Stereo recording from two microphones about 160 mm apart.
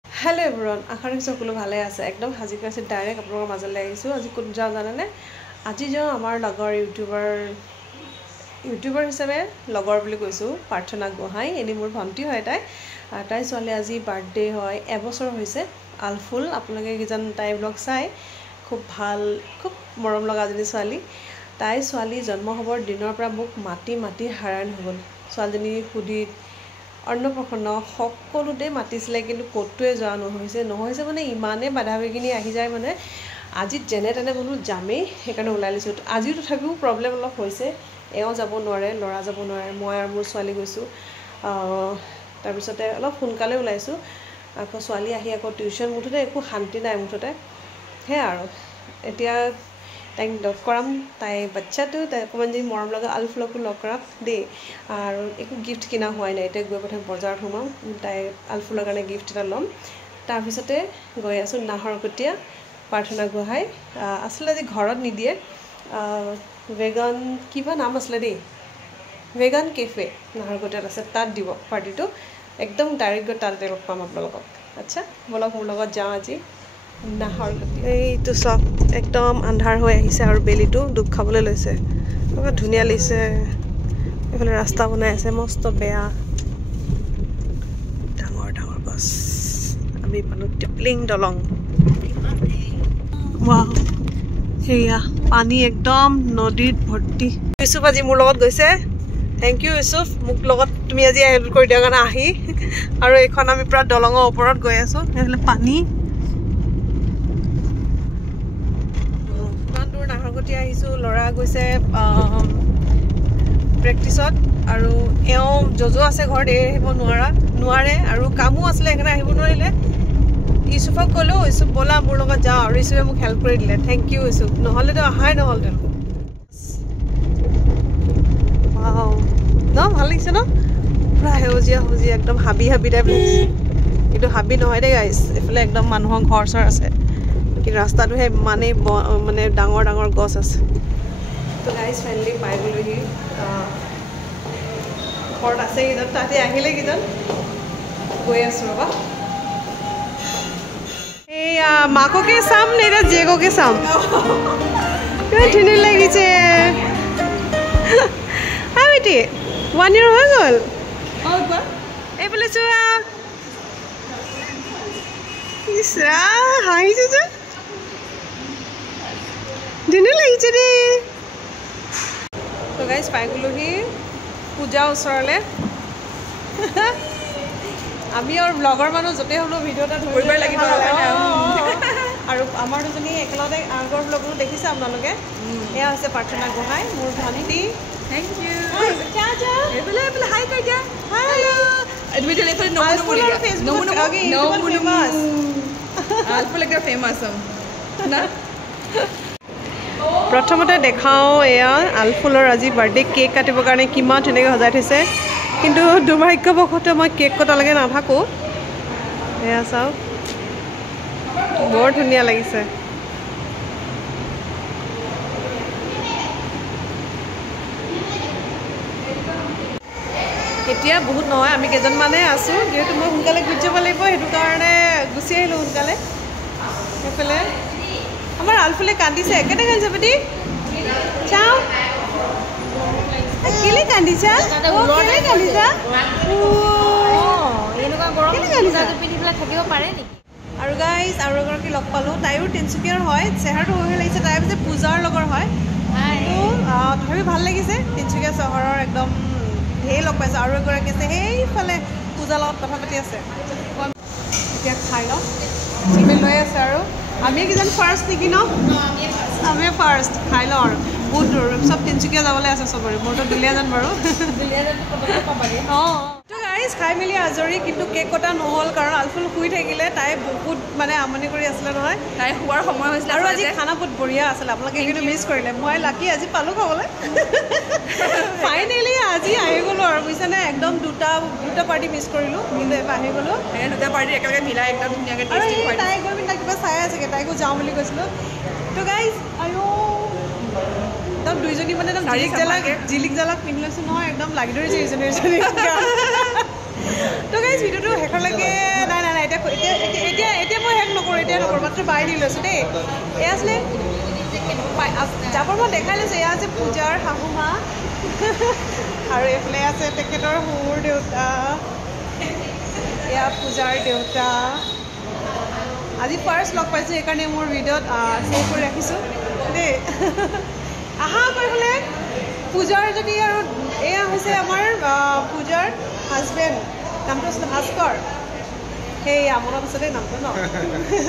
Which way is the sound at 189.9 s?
20° right (ahead or behind).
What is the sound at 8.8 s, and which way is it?
A woman's voice, centre (ahead or behind).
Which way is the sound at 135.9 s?
5° right (ahead or behind).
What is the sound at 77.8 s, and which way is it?
Speech, 5° right (ahead or behind).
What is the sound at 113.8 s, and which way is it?
Speech, 5° left (ahead or behind).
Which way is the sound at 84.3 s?
5° right (ahead or behind).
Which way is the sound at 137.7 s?
25° right (ahead or behind).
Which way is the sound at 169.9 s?
5° right (ahead or behind).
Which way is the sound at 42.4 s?
Centre (ahead or behind).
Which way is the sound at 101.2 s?
Centre (ahead or behind).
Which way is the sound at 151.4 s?
Centre (ahead or behind).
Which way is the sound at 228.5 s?
10° left (ahead or behind).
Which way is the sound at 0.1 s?
Centre (ahead or behind).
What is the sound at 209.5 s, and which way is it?
A woman's voice, centre (ahead or behind).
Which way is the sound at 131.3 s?
25° right (ahead or behind).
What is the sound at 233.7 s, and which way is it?
A woman's voice, 15° left (ahead or behind).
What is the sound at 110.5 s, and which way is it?
Speech, 10° left (ahead or behind).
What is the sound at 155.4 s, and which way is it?
A woman's voice, centre (ahead or behind).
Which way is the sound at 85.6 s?
25° right (ahead or behind).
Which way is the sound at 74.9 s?
5° right (ahead or behind).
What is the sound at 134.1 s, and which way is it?
Speech, 25° right (ahead or behind).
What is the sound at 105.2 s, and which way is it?
Speech, 10° right (ahead or behind).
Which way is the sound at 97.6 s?
Centre (ahead or behind).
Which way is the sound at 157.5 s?
Centre (ahead or behind).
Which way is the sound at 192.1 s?
25° right (ahead or behind).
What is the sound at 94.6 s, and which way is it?
Speech, 10° right (ahead or behind).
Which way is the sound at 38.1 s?
Centre (ahead or behind).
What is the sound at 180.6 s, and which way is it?
Speech, 10° left (ahead or behind).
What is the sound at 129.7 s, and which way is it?
Speech, 20° right (ahead or behind).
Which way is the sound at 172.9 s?
Centre (ahead or behind).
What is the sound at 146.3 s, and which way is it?
A woman's voice, centre (ahead or behind).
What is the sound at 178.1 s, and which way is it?
Speech, 10° left (ahead or behind).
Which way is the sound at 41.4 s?
10° left (ahead or behind).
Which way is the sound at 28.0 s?
10° left (ahead or behind).